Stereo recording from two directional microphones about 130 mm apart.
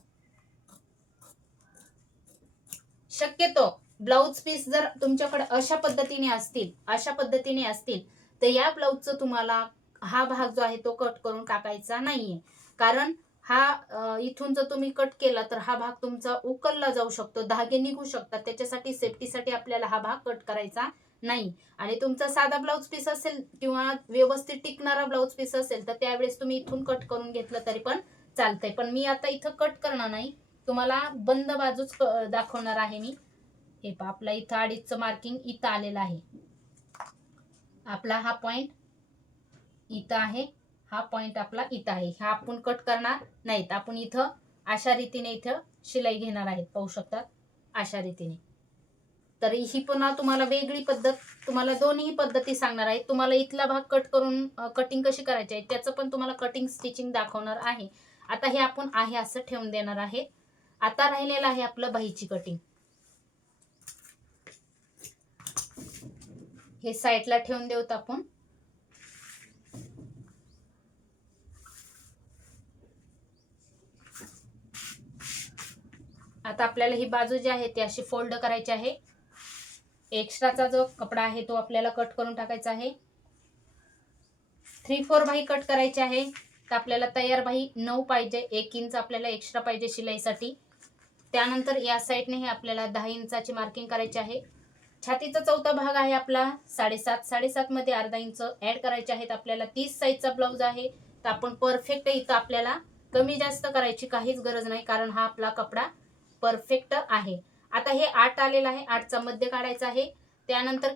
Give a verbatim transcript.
शक्यतो blouse piece जर तुमच्याकडे अशा पद्धतीने असतील अशा पद्धतीने असतील तर या ब्लाउजचं तुम्हाला हा भाग जो आहे तो कट करून टाकायचा नाहीये, कारण हा इथून जर तुम्ही कट केला तर हा भाग तुमचा उकलला जाऊ शकतो, धागे निघू शकतात, त्याच्यासाठी सेफ्टीसाठी आपल्याला हा भाग कट करायचा नाही. आणि तुमचा साधा ब्लाउज पीस असेल किंवा व्यवस्थित टिकणारा ब्लाउज पीस असेल तर त्यावेळेस तुम्ही इथून कट करून घेतलं तरी पण चालतंय. पण मी आता इथं कट करणार नाही, तुम्हाला बंद बाजूच दाखवणार आहे मी. हे पहा, आपला इथं अडीचचं मार्किंग इथं आलेलं आहे. आपला हा पॉइंट इथं आहे, हा पॉइंट आपला इथं आहे. हा आपण कट करणार नाहीत, आपण इथं अशा रीतीने इथं शिलाई घेणार आहेत, पाहू शकतात अशा रीतीने. तर ही पुन्हा तुम्हाला वेगळी पद्धत, तुम्हाला दोन्ही पद्धती सांगणार आहे. तुम्हाला इथला भाग कट करून कटिंग कशी करायची आहे त्याचं पण तुम्हाला कटिंग स्टिचिंग दाखवणार आहे. आता हे आपण आहे असं ठेवून देणार आहे. आता राहिलेलं आहे आपलं बाहीची कटिंग. हे साईडला ठेवून देऊत आपण. आता आपल्याला ही बाजू जी आहे ती अशी फोल्ड करायची आहे. एक्स्ट्राचा जो कपडा आहे तो आपल्याला कट करून टाकायचा आहे. थ्री फोर बाही कट करायची आहे. तर आपल्याला तयार बाही नऊ पाहिजे, एक इंच आपल्याला एक्स्ट्रा पाहिजे शिलाईसाठी. त्यानंतर या साईडने हे आपल्याला दहा इंचाची मार्किंग करायची आहे. छातीचा चौथा भाग आहे आपला साडेसात, साडेसात मध्ये अर्धा इंच ऍड करायचे आहेत आपल्याला. तीस साईजचा ब्लाउज आहे तर आपण परफेक्ट इथं आपल्याला कमी जास्त करायची काहीच गरज नाही, कारण हा आपला कपडा परफेक्ट आहे. आता हे आठ आलेला आहे, आठचा मध्य काढायचा आहे. त्यानंतर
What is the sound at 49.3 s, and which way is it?
Speech, 10° right (ahead or behind).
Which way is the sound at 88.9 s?
5° right (ahead or behind).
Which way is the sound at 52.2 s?
5° right (ahead or behind).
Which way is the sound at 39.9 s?
10° right (ahead or behind).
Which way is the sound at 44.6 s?
5° right (ahead or behind).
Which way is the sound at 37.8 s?
10° right (ahead or behind).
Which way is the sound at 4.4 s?
25° right (ahead or behind).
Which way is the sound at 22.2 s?
15° right (ahead or behind).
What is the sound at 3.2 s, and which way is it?
A woman's voice, 5° right (ahead or behind).